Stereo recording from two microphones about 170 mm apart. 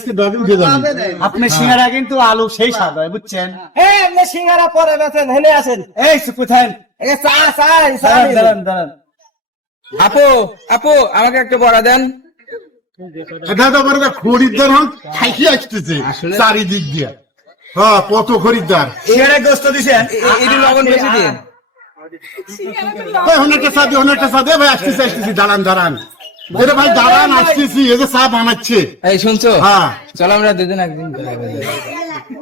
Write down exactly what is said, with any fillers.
আপনি সিঙ্গারা কিন্তু আলু সেই স্বাদ হয় বুঝছেন। সিঙ্গারা পরে বেছেন হেনে আছেন এই কোথায় আপু আপু আমাকে একটা বড়া দেন। খরিদ্দার খাইতে আসতেছে চারিদিক দিয়ে কত খরিদ্দার গোস্ত দিচ্ছেন লবণ বেশি দিন অনেকটা চা দিয়ে অনেকটা চা দিয়ে ভাই আসতেছি আসতেছি দাঁড়ান দাঁড়ান ভাই দাঁড়ান আসতেছি এই যে চা বানাচ্ছে এই শুনছো হ্যাঁ চলো আমরা দুদিন একদিন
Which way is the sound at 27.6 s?
Centre (ahead or behind).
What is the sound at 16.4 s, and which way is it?
A man's voice, 15° right (ahead or behind).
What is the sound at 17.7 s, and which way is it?
A man's voice, 20° right (ahead or behind).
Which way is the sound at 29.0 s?
75° left (ahead or behind).